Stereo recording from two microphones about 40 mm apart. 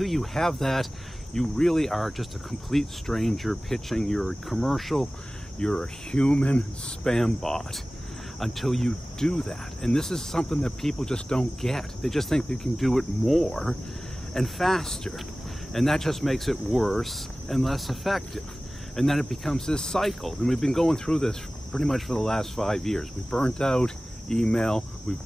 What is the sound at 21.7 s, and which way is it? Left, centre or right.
Speech, centre.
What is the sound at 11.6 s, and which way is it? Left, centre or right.
Speech, centre.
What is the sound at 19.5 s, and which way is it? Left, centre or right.
Speech, centre.